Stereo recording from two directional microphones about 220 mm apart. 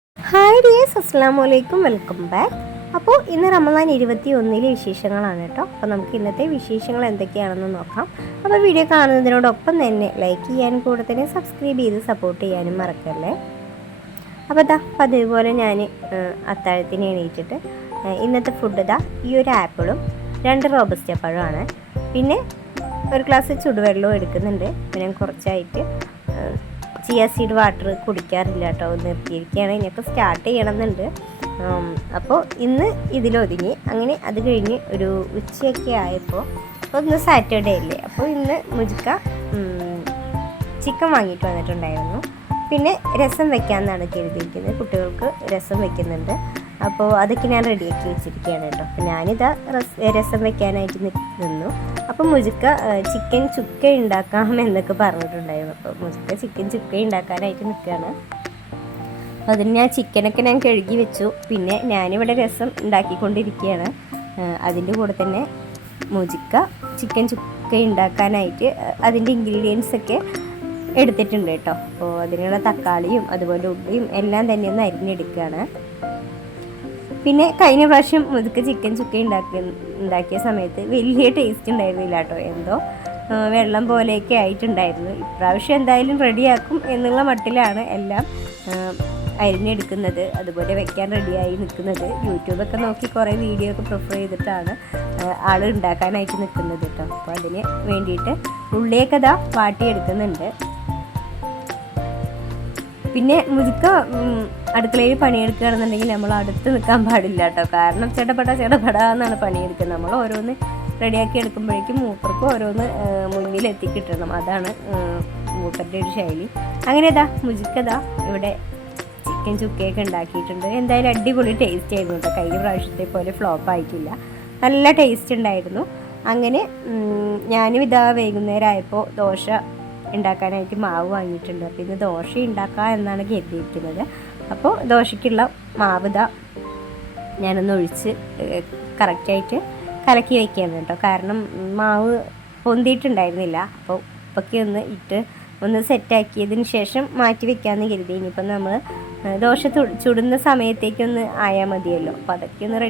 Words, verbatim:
Hi dears, അസ്സലാമു അലൈക്കും, welcome back. അപ്പോൾ ഇന്ന് റമദാൻ ഇരുപത്തി ഒന്നിലെ വിശേഷങ്ങളാണ് കേട്ടോ. അപ്പോൾ നമുക്ക് ഇന്നത്തെ വിശേഷങ്ങൾ എന്തൊക്കെയാണെന്ന് നോക്കാം. അപ്പോൾ വീഡിയോ കാണുന്നതിനോടൊപ്പം തന്നെ ലൈക്ക് ചെയ്യാനും കൂടെ തന്നെ സബ്സ്ക്രൈബ് ചെയ്ത് സപ്പോർട്ട് ചെയ്യാനും മറക്കല്ലേ. അപ്പോൾ ഇതാ അപ്പോൾ അതേപോലെ ഞാൻ അത്താഴത്തിന് എണീറ്റിട്ട് ഇന്നത്തെ ഫുഡ് ഇതാ ഈ ഒരു ആപ്പിളും രണ്ട് റോബസ്റ്റ പഴമാണ്, പിന്നെ ഒരു ഗ്ലാസ് ചുടുവെള്ളവും എടുക്കുന്നുണ്ട്. പിന്നെ കുറച്ചായിട്ട് ചിയ സീഡ് വാട്ടർ കുടിക്കാറില്ല കേട്ടോ, നിർത്തിയിരിക്കുകയാണ്. ഇനിയിപ്പോൾ സ്റ്റാർട്ട് ചെയ്യണമെന്നുണ്ട്. അപ്പോൾ ഇന്ന് ഇതിലൊതുങ്ങി. അങ്ങനെ അത് കഴിഞ്ഞ് ഒരു ഉച്ചയൊക്കെ ആയപ്പോൾ, അപ്പോൾ ഇന്ന് സാറ്റർഡേ അല്ലേ, അപ്പോൾ ഇന്ന് മുജിക്ക ചിക്കൻ വാങ്ങിയിട്ട് വന്നിട്ടുണ്ടായിരുന്നു. പിന്നെ രസം വെക്കാമെന്നാണ് കരുതിയിരിക്കുന്നത്. കുട്ടികൾക്ക് രസം വെക്കുന്നുണ്ട്. അപ്പോൾ അതൊക്കെ ഞാൻ റെഡിയാക്കി വെച്ചിരിക്കുകയാണ് കേട്ടോ. അപ്പോൾ ഞാനിതാ രസം വെക്കാനായിട്ട് നിന്നു. അപ്പോൾ മുജിക്ക ചിക്കൻ ചുക്ക ഉണ്ടാക്കാം എന്നൊക്കെ പറഞ്ഞിട്ടുണ്ടായിരുന്നു. അപ്പോൾ മുജിക്ക ചിക്കൻ ചുക്ക ഉണ്ടാക്കാനായിട്ട് നിൽക്കുകയാണ്. അപ്പോൾ അതിന് ഞാൻ ചിക്കനൊക്കെ ഞാൻ കഴുകി വെച്ചു. പിന്നെ ഞാനിവിടെ രസം ഉണ്ടാക്കിക്കൊണ്ടിരിക്കുകയാണ്. അതിൻ്റെ കൂടെ തന്നെ മുജിക്ക ചിക്കൻ ചുക്ക ഉണ്ടാക്കാനായിട്ട് അതിൻ്റെ ഇൻഗ്രീഡിയൻസൊക്കെ എടുത്തിട്ടുണ്ട് കേട്ടോ. അപ്പോൾ അതിനുള്ള തക്കാളിയും അതുപോലെ ഉള്ളിയും എല്ലാം തന്നെ ഒന്ന് അരിഞ്ഞെടുക്കുകയാണ്. പിന്നെ കഴിഞ്ഞ പ്രാവശ്യം മുതുക്ക ചിക്കൻ ചുക്ക ഉണ്ടാക്കിയ ഉണ്ടാക്കിയ സമയത്ത് വലിയ ടേസ്റ്റ് ഉണ്ടായിരുന്നില്ല കേട്ടോ, എന്തോ വെള്ളം പോലെയൊക്കെ ആയിട്ടുണ്ടായിരുന്നു. ഇപ്രാവശ്യം എന്തായാലും റെഡിയാക്കും എന്നുള്ള മട്ടിലാണ് എല്ലാം അരിഞ്ഞെടുക്കുന്നത്, അതുപോലെ വെക്കാൻ റെഡിയായി നിൽക്കുന്നത്. യൂട്യൂബൊക്കെ നോക്കി കുറേ വീഡിയോ ഒക്കെ പ്രിഫർ ചെയ്തിട്ടാണ് ആൾ ഉണ്ടാക്കാനായിട്ട് നിൽക്കുന്നത് കേട്ടോ. അപ്പോൾ അതിന് വേണ്ടിയിട്ട് ഉള്ളിയൊക്കെ ഇതാ വാട്ടിയെടുക്കുന്നുണ്ട്. പിന്നെ മുതുക്ക അടുക്കളയിൽ പണിയെടുക്കുകയാണെന്നുണ്ടെങ്കിൽ നമ്മൾ അടുത്ത് നിൽക്കാൻ പാടില്ല കേട്ടോ, കാരണം ചെടപട ചെടപട എന്നാണ് പണിയെടുക്കുന്നത്. നമ്മൾ ഓരോന്ന് റെഡിയാക്കി എടുക്കുമ്പോഴേക്കും മൂപ്പർക്ക് ഓരോന്ന് മുന്നിലെത്തി കിട്ടണം, അതാണ് മൂപ്പരുടെ ഒരു ശൈലി. അങ്ങനെ ഇതാ മുജിക്കതാ ഇവിടെ ചിക്കൻ ചുക്കയൊക്കെ ഉണ്ടാക്കിയിട്ടുണ്ട്. എന്തായാലും അടിപൊളി ടേസ്റ്റ് ആയിരുന്നു കേട്ടോ, കഴിഞ്ഞ പ്രാവശ്യത്തെ പോലെ ഫ്ലോപ്പ് ആയിട്ടില്ല, നല്ല ടേസ്റ്റ് ഉണ്ടായിരുന്നു. അങ്ങനെ ഞാനും ഇതാ വൈകുന്നേരം ആയപ്പോൾ ദോശ ഉണ്ടാക്കാനായിട്ട് മാവ് വാങ്ങിയിട്ടുണ്ട്. അപ്പോൾ ഇന്ന് ദോശ ഉണ്ടാക്കുക എന്നാണ് കരുതിയിരിക്കുന്നത്. അപ്പോൾ ദോശയ്ക്കുള്ള മാവ് ഇതാ ഞാനൊന്ന് ഒഴിച്ച് കറക്റ്റായിട്ട് കലക്കി വയ്ക്കുകയാണ് കേട്ടോ, കാരണം മാവ് പൊന്തിയിട്ടുണ്ടായിരുന്നില്ല. അപ്പോൾ ഉപ്പൊക്കെ ഒന്ന് ഇട്ട് ഒന്ന് സെറ്റാക്കിയതിന് ശേഷം മാറ്റി വെക്കാമെന്ന് കരുതി. ഇനിയിപ്പം നമ്മൾ ദോശ ചുടുന്ന സമയത്തേക്കൊന്ന് ആയാൽ മതിയല്ലോ. അപ്പോൾ അതൊക്കെ ഒന്ന്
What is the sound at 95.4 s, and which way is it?
A woman's voice, 10° right (ahead or behind).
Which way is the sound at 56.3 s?
10° right (ahead or behind).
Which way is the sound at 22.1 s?
10° right (ahead or behind).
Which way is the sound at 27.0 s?
10° right (ahead or behind).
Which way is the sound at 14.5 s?
10° right (ahead or behind).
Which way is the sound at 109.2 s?
10° right (ahead or behind).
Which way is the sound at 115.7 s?
5° right (ahead or behind).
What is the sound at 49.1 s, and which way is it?
Speech, 15° right (ahead or behind).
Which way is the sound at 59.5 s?
15° right (ahead or behind).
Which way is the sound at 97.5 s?
10° right (ahead or behind).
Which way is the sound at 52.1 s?
10° right (ahead or behind).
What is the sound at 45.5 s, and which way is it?
Speech, 10° right (ahead or behind).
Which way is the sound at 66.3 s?
15° right (ahead or behind).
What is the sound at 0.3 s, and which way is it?
A woman's voice, 15° right (ahead or behind).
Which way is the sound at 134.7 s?
10° right (ahead or behind).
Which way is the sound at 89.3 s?
10° right (ahead or behind).